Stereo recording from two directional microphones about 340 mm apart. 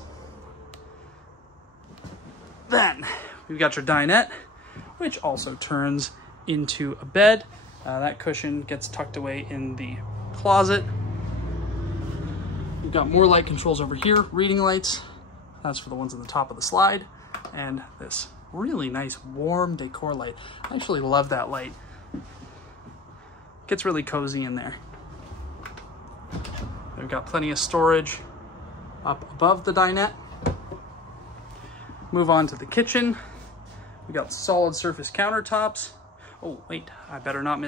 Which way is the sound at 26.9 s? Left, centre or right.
Centre.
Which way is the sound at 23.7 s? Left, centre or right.
Centre.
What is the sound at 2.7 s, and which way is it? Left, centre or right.
Speech, centre.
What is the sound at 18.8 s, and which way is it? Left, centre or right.
Speech, centre.